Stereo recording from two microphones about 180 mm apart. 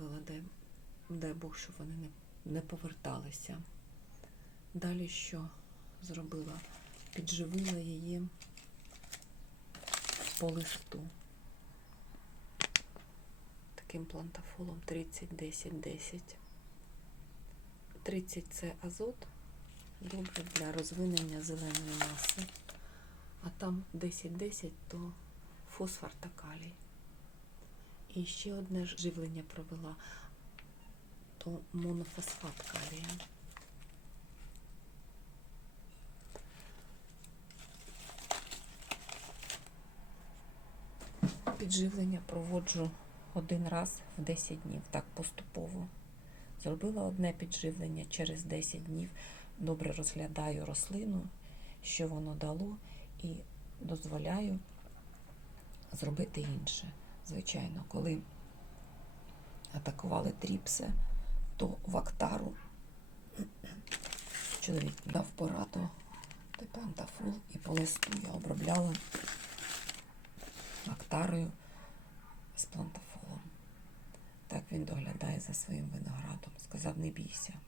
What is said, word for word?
дай, дай Бог, щоб вони не, не поверталися. Далі що зробила? Підживила її по листу. Таким плантафолом тридцять десять десять. тридцять це азот, добре для розвинення зеленої маси. А там десять десять то фосфор та калій. І ще одне живлення провела, то монофосфат калія. Підживлення проводжу один раз в десять днів, так поступово. Зробила одне підживлення, через десять днів добре розглядаю рослину, що воно дало, і дозволяю зробити інше. Звичайно, коли атакували тріпси, то в Актару чоловік дав пораду плантафол, і по листу я обробляла Актарою з плантафолом. Так він доглядає за своїм виноградом. Сказав, не бійся.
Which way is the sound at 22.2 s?
35° right (ahead or behind).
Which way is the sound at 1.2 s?
15° right (ahead or behind).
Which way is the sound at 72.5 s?
10° right (ahead or behind).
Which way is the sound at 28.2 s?
20° right (ahead or behind).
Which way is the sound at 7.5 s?
45° right (ahead or behind).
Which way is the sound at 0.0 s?
15° right (ahead or behind).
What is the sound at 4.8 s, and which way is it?
Speech, 15° right (ahead or behind).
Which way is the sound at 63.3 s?
15° right (ahead or behind).